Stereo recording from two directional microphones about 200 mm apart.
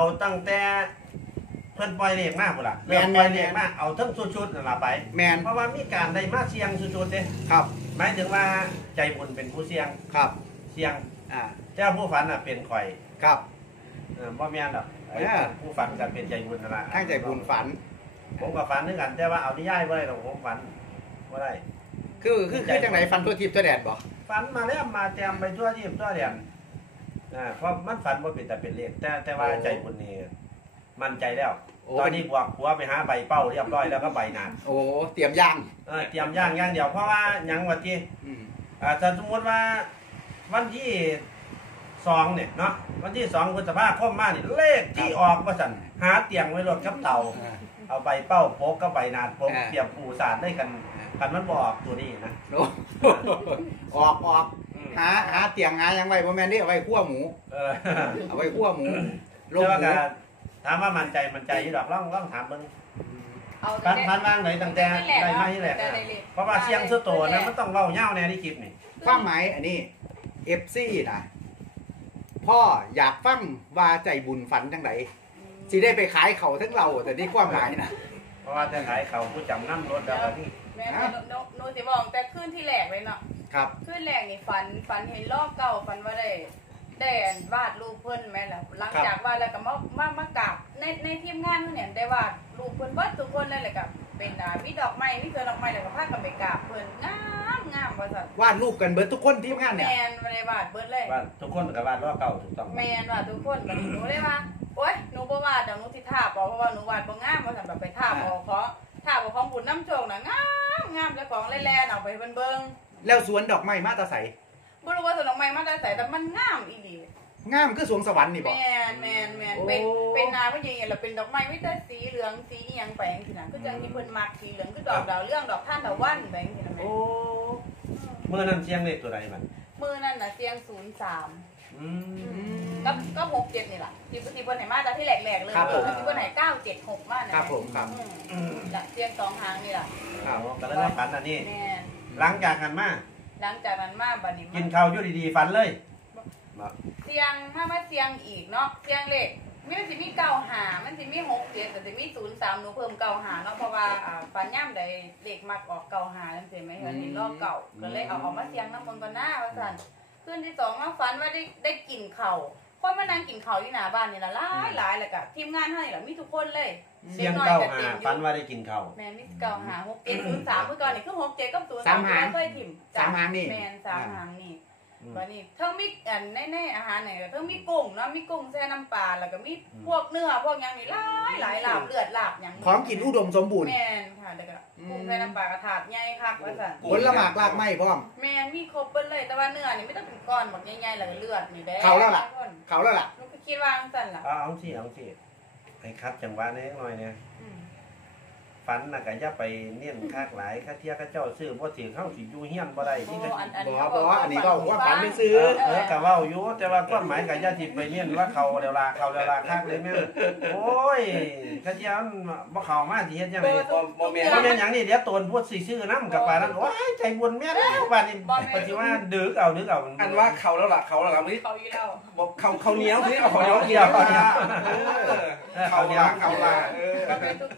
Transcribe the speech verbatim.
เอาตั้งแต่เพิ่นปล่อยเลขมากพุ่นล่ะเริ่มปล่อยเลขมากเอาทั้งชุดๆนั่นล่ะไปแม่นเพราะว่ามีการได้มาเสี่ยงชุดๆเด้ครับหมายถึงว่าใจบุญเป็นผู้เสี่ยงครับเสี่ยงอ่าเจ้าผู้ฝันน่ะเป็นข่อยครับเออบ่แม่นดอกผู้ฝันกันเป็นใจบุญนั่นล่ะทั้งใจบุญฝันผมก็ฝันนึกกันแต่ว่าเอานิยายบ่ได้ดอกผมฝันบ่ได้คือคือคือจังไหนฝันทั่วทิพย์ทั่วแดนบ่ฝันมาแล้วมาแจมไปทั่วทิพย์ทั่วแดนอ่าเพราะมันฝันว่าเป็นแต่เป็นเลขแต่แต่ว่าใจบุญนี่มั่นใจแล้วตอนนี้บวกหัวไปหาใบเป้าเรียบร้อยแล้วก็ใบนานโอ้เตรียมย่างเออเตรียมย่างย่างเดียวเพราะว่ายังวันที่อ่าถ้าสมมติว่าวันที่สองเนี่ยเนาะวันที่สองพฤษภาคมมาเนี่ยเลขที่ออกมาสั่นหาเตียงไว้รถกับเต่าเอาใบเป้าโป๊กก็ใบนานโป๊กเตรียมปูสารได้กันกันมันบอกตัวนี้นะออกออกหาหาเตียงหายังไงพ่อแม่นี่เอาไว้คั่วหมูเออเอาไว้คั่วหมูลงหมูถามว่ามันใจมันใจยี่ดอกล่องล่องถามมึงพันพันว่างไหนตั้งแต่ได้มาที่แหละเพราะว่าเสียงเสื้อโตนะมันต้องเล่าเง่าแน่ที่คลิปนี่ความหมายอันนี้เอฟซีนะพ่ออยากฟังว่าใจบุญฝันทั้งไหนสิได้ไปขายเขาทั้งเราแต่นี่ความหมายนะเพราะว่าจะขายเขาผู้จำน้ำรถแล้วนี่แม่โนโนสิบอกแต่ขึ้นที่แหลกเลยเนาะครับขึ้นแหลกนี่ฝันฝันเห็นรอบเก่าฝันว่าได้ได้วาดรูปเพื่อนแม่แล้วหลังจากวาดแล้วก็มามามากราบในในทีมงานเพื่อนเนี่ยได้วาดรูปเพื่อนวัดทุกคนเลยแหละกับเป็นมีดอกไม้มีเกลือดอกไม้แล้วก็พากันไปกราบเพื่อนงามงามว่าสัตว์วาดรูปกันเบิร์ดทุกคนทีมงานเนี่ยแมนไม่ได้วาดเบิร์ดเลยวาดทุกคนกับวาดรอบเก่าถูกต้องแมนวาดทุกคนกับหนูได้ว่าโอ๊ยหนูบ่วาดเดี๋ยวหนูที่ท่าบอกเพราะว่าหนูวาดบ่งามว่าสัตว์แบบไปท่าบอกเพราะท่าบอกของบุญน้ำโจงน่ะงามงามแล้วของแล่ๆเอาไปเบิ้งเบิ้งแล้วสวนดอกไม้มาตาใสบ่รู้ว่าสวนดอกไม้มาตาใสแต่มันงามอีหลีงามคือสวงสวรรค์นี่บอกแมนแมนแมนเป็นเป็นนาเพราะอย่างเงี้ยเราเป็นดอกไม้ไม่ได้สีเหลืองสียังแปลงสินะคือจังที่เพิ่นมักสีเหลืองคือดอกดาวเรื่องดอกท่านดาววันแปลงสินะแม่โอ้เมื่อนั้นเสียงเลขตัวใดมันเมื่อนั้นน่ะเสียงศูนย์สามก็ก็หกเจ็ดนี่แหละที่ที่เพิ่นไหนมาแต่ที่แหลกๆเลยที่เพิ่นไหนเก้าเจ็ดหกมาเนี่ยครับผมครับเสียงสองหางนี่แหละครับแต่แล้วฝันอันนี้หลังจากนั้นมาหลังจากนั้นมาบัดนี้กินข้าวอยู่ดีๆฝันเลยเสียงถ้ามาเสียงอีกเนาะเสียงเลขมันสิมีเก้าหามันสิมีหกเจ็ดแต่สิมีศูนย์สามหนูเพิ่มเก้าหาเนาะเพราะว่าปัญญามใดเลขมักออกเก้าหาจังซี่ไหมเห็นรอบเก่าก็เลยเอาออกมาเสียงน้ำมันก่อนหน้าว่าสั่นคืนที่สองมาฝันว่าได้ได้กินข้าวคนมานั่งกินข้าวที่หน้าบ้านนี่ละหลายหลายเลยกะทีมงานให้ละมีทุกคนเลยเสียงเก้าหาฝันว่าได้กินข้าวแม่มีเก้าหาหกเจ็ดศูนย์สามเมื่อก่อนนี่คือหกเจ็ดกับศูนย์สามเคยถิ่มสามหางนี่แม่สามหางนี่วันนี้เท่ามิดอันแน่ๆอาหารไหนเท่ามิดกุ้งเนาะมิดกุ้งแช่น้ำปลาแล้วก็มิดพวกเนื้อพวกอย่างนี้หลายหลายหลาบเลือดหลาบอย่างของกินอุดมสมบูรณ์แม่นค่ะแล้วก็กุ้งแช่น้ำปลากระถาดใหญ่คักว่าสั่นผลละหมากลากไม้พร้อมแม่มีครบเปิ้ลเลยแต่ว่าเนื้อนี่ไม่ต้องเป็นก้อนหมดใหญ่ๆเลยเลือดนี่ได้เขาแล้วล่ะเขาแล้วล่ะลูกคิดว่าสั่นล่ะเอาสิเอาสิไอ้ครับจังหวะนี้หน่อยเนี่ยฝันน่ะก็อย่าไปเน้นคากหลายค่าเที่ยค่าเจ้าซื้อบ่สิเข้าสิอยู่เฮียนบ่ได้ที่ก็บ่บ่อันนี้ก็ว่าฝันไม่ซื้อเออก็เว้าอยู่แต่ว่าความหมายก็อย่าสิไปเน้นว่าเขาเดี๋ยวลาเขาเดี๋ยวลาคากเลยแม่โอ้ยค่าเที่ยบ่เข้ามาสิเฮ็ดจังได๋บ่แม่นบ่แม่นหยังนี่เดี๋ยวตนพูดสิซื้อนำกับปานนั้นโอ้ยใจบุญแม่นปานนี้ปฏิว่าดึกเอาดึกเอาอันว่าเขาแล้วล่ะเขาแล้วล่ะมื้อเขาอยู่แล้วบ่เขาเขาเหนียวสิเอาเขาเหนียวเกี่ยวเออเขาเหนียวเขาลาเออ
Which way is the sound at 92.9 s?
15° left (ahead or behind).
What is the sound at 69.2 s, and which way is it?
Speech, 50° left (ahead or behind).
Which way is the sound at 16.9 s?
50° left (ahead or behind).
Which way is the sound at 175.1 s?
15° left (ahead or behind).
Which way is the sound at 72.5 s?
50° left (ahead or behind).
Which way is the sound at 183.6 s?
15° left (ahead or behind).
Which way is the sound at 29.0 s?
Centre (ahead or behind).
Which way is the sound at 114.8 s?
15° left (ahead or behind).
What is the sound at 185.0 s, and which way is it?
A woman's voice, 20° left (ahead or behind).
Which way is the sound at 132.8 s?
15° left (ahead or behind).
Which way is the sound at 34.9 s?
50° left (ahead or behind).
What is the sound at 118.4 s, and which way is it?
A woman's voice, 20° left (ahead or behind).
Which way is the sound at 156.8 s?
20° left (ahead or behind).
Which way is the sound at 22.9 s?
50° left (ahead or behind).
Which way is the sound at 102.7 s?
15° left (ahead or behind).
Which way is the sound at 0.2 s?
Centre (ahead or behind).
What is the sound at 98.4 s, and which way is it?
Speech, 55° left (ahead or behind).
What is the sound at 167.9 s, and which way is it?
A man's voice, centre (ahead or behind).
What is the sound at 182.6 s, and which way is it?
Speech, 50° left (ahead or behind).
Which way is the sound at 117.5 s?
50° left (ahead or behind).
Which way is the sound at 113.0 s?
50° left (ahead or behind).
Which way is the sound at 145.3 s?
5° right (ahead or behind).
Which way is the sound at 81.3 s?
15° left (ahead or behind).